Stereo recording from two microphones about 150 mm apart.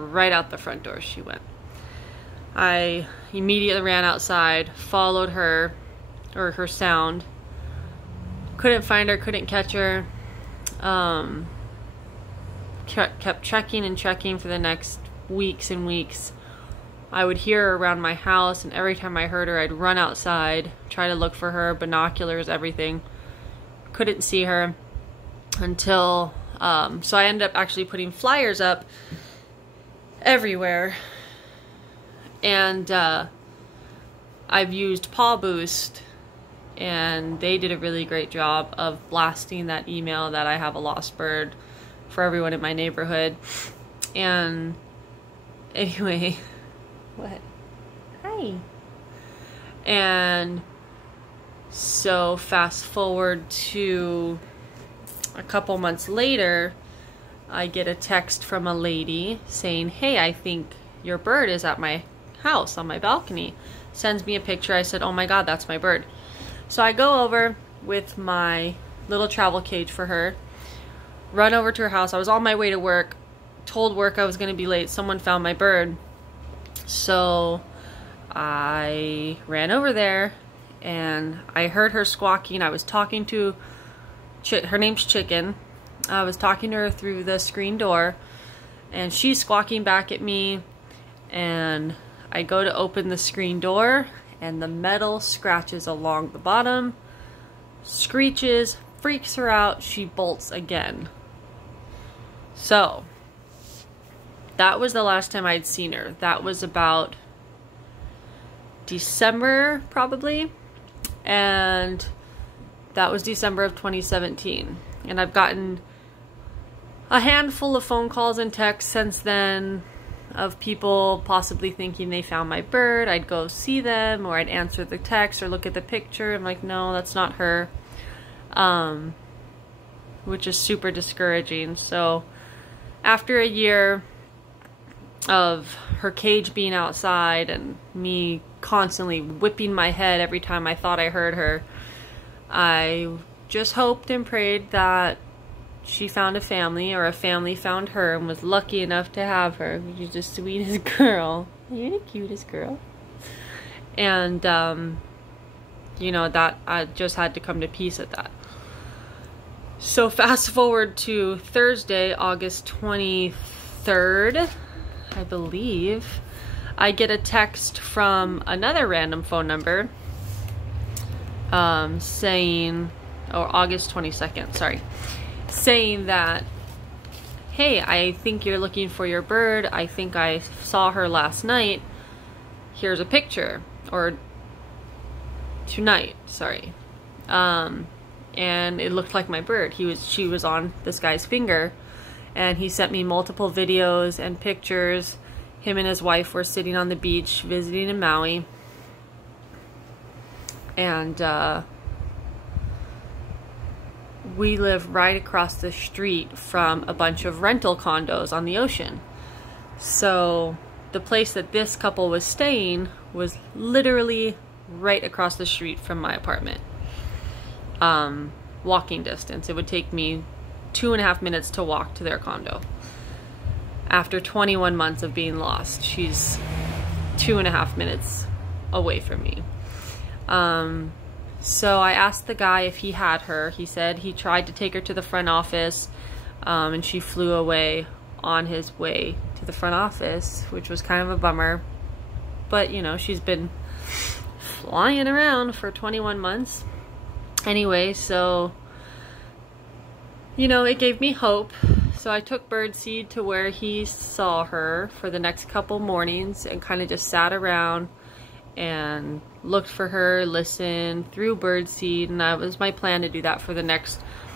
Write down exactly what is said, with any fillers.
Right out the front door she went. I immediately ran outside, followed her, or her sound. Couldn't find her, couldn't catch her. Um, kept checking and checking for the next weeks and weeks. I would hear her around my house, and every time I heard her, I'd run outside, try to look for her, binoculars, everything. Couldn't see her until, um, so I ended up actually putting flyers up everywhere. And uh, I've used Paw Boost, and they did a really great job of blasting that email that I have a lost bird for everyone in my neighborhood. And anyway, what? Hi. And so fast forward to a couple months later, I get a text from a lady saying, hey, I think your bird is at my house on my balcony. Sends me a picture. I said, oh my God, that's my bird. So I go over with my little travel cage for her, run over to her house. I was on my way to work, told work I was going to be late. Someone found my bird. So I ran over there, and I heard her squawking. I was talking to, Ch her name's Chicken. I was talking to her through the screen door, and she's squawking back at me, and I go to open the screen door, and the metal scratches along the bottom, screeches, freaks her out, she bolts again. So that was the last time I'd seen her. That was about December, probably, and that was December of twenty seventeen. And I've gotten a handful of phone calls and texts since then of people possibly thinking they found my bird. I'd go see them, or I'd answer the text or look at the picture. I'm like, no, that's not her, um, which is super discouraging. So after a year of her cage being outside and me constantly whipping my head every time I thought I heard her, I just hoped and prayed that she found a family, or a family found her and was lucky enough to have her. She's the sweetest girl. You're the cutest girl. And, um, you know, that I just had to come to peace at that. So fast forward to Thursday, August twenty-third, I believe, I get a text from another random phone number um, saying, or August twenty-second, sorry, saying that, hey, I think you're looking for your bird. I think I saw her last night. Here's a picture. Or tonight, sorry. Um, and it looked like my bird. He was, she was on this guy's finger, and he sent me multiple videos and pictures. Him and his wife were sitting on the beach visiting in Maui. And, uh, we live right across the street from a bunch of rental condos on the ocean. So the place that this couple was staying was literally right across the street from my apartment. Um, walking distance. It would take me two and a half minutes to walk to their condo. After twenty-one months of being lost, she's two and a half minutes away from me. Um, So I asked the guy if he had her. He said he tried to take her to the front office, um, and she flew away on his way to the front office, which was kind of a bummer. But, you know, she's been flying around for twenty-one months. Anyway, so, you know, it gave me hope. So I took Birdseed to where he saw her for the next couple mornings and kind of just sat around and looked for her, listened through Birdseed, and that was my plan to do that for the next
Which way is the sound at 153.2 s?
10° left (ahead or behind).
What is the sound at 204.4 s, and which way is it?
Speech, 15° left (ahead or behind).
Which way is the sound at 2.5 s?
10° left (ahead or behind).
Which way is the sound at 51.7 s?
10° left (ahead or behind).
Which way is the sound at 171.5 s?
5° left (ahead or behind).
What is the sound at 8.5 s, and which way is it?
Speech, 10° left (ahead or behind).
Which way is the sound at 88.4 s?
15° left (ahead or behind).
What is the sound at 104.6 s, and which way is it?
Speech, 10° left (ahead or behind).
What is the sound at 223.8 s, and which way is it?
Speech, 10° left (ahead or behind).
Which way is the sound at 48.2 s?
10° left (ahead or behind).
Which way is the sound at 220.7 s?
10° left (ahead or behind).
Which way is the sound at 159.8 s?
10° left (ahead or behind).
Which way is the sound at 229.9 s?
10° left (ahead or behind).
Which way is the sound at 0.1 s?
10° left (ahead or behind).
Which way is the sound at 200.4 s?
20° left (ahead or behind).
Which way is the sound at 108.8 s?
10° left (ahead or behind).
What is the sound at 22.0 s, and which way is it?
Speech, 10° left (ahead or behind).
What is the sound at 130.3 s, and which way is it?
Speech, 15° left (ahead or behind).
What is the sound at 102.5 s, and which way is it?
Speech, 10° left (ahead or behind).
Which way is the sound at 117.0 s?
10° left (ahead or behind).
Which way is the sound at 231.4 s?
15° left (ahead or behind).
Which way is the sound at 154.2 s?
10° left (ahead or behind).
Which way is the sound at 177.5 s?
10° left (ahead or behind).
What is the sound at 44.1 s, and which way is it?
A woman's voice, 10° left (ahead or behind).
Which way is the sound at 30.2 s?
5° left (ahead or behind).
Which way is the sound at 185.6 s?
10° left (ahead or behind).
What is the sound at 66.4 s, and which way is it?
Speech, 15° left (ahead or behind).